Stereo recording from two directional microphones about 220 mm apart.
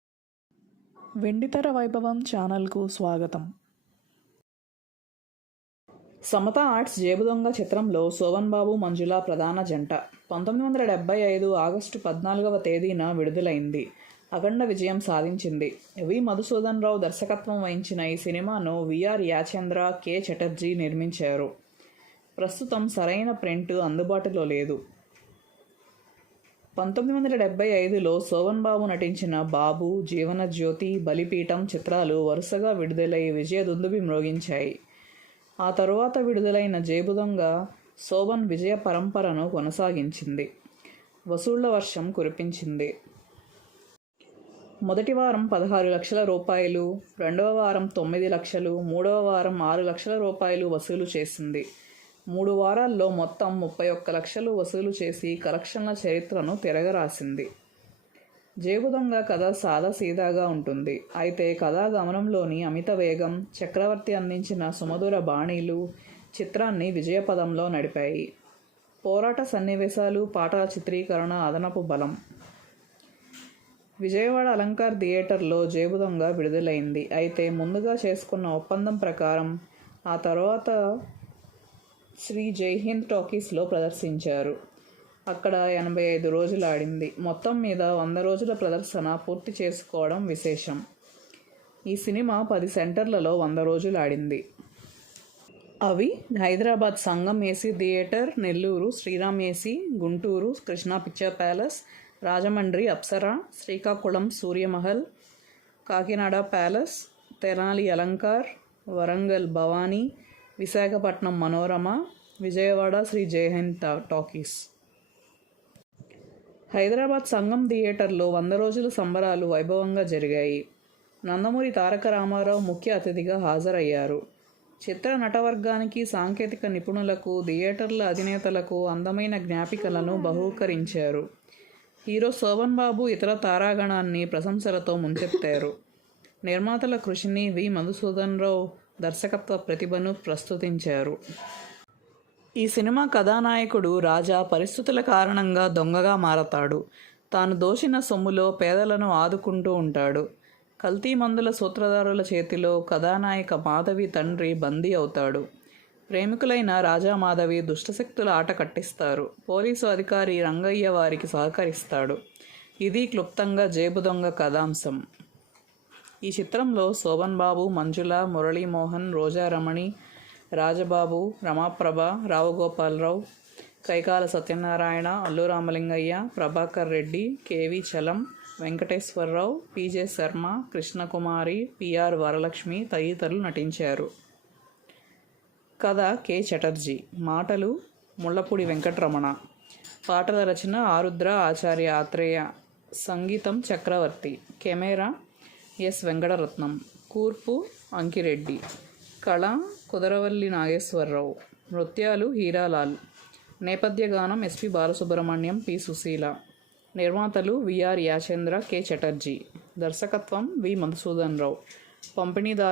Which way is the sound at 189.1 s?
35° right (ahead or behind).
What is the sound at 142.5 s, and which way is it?
Speech, 45° right (ahead or behind).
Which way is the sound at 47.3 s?
40° right (ahead or behind).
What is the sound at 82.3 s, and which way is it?
Speech, 35° right (ahead or behind).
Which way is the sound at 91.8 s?
40° right (ahead or behind).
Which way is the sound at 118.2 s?
40° right (ahead or behind).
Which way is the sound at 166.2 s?
40° right (ahead or behind).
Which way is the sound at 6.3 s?
40° right (ahead or behind).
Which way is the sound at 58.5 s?
40° right (ahead or behind).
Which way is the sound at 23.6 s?
35° right (ahead or behind).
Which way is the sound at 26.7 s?
35° right (ahead or behind).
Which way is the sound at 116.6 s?
40° right (ahead or behind).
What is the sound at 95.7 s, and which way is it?
A woman's voice, 40° right (ahead or behind).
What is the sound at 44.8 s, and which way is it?
Speech, 35° right (ahead or behind).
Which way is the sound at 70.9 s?
40° right (ahead or behind).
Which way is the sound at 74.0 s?
40° right (ahead or behind).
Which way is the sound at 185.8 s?
40° right (ahead or behind).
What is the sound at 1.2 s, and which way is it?
Speech, 35° right (ahead or behind).